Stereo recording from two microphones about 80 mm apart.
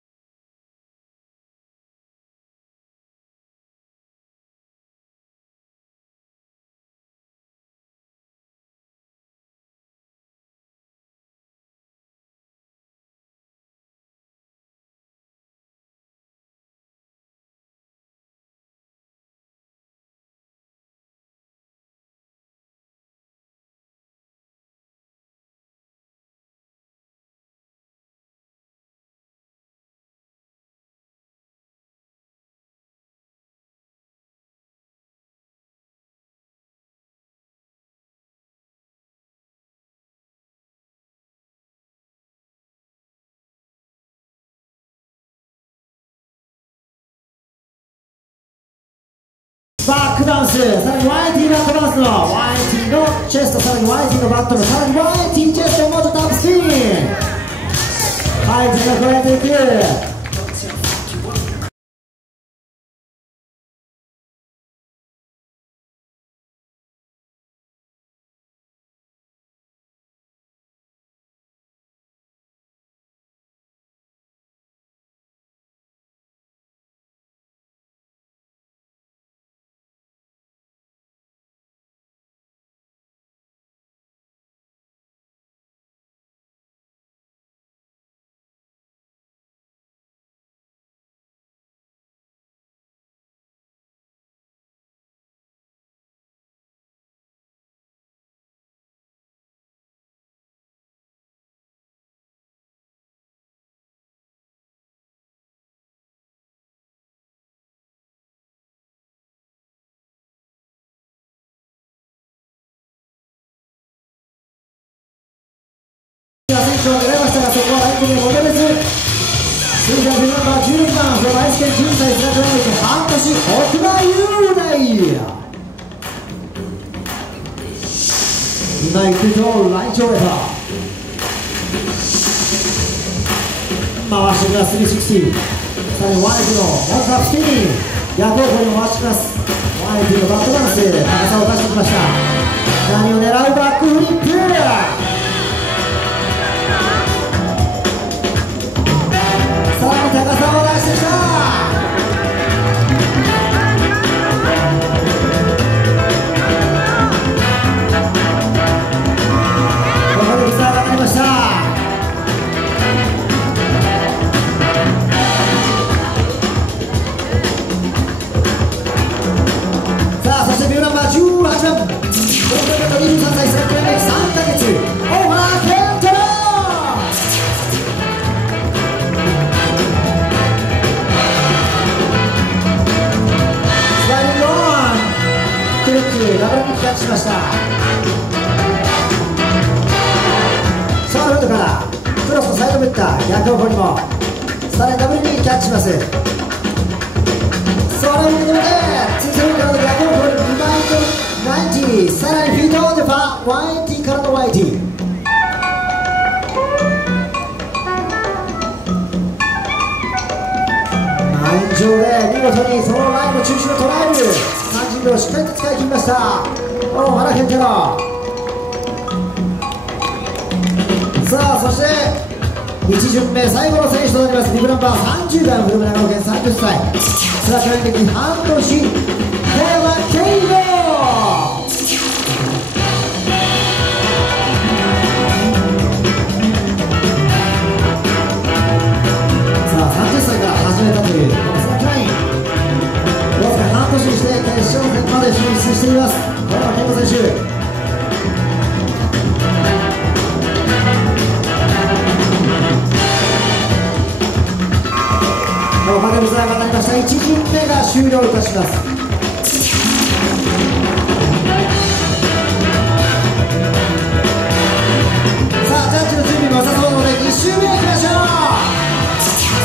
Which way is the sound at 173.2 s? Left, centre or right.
Left.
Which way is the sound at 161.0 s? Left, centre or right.
Left.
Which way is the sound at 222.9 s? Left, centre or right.
Left.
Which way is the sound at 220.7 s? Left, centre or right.
Left.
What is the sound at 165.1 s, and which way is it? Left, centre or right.
Music, left.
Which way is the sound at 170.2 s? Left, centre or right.
Left.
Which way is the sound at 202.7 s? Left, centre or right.
Centre.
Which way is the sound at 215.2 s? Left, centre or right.
Centre.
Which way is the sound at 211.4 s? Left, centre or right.
Centre.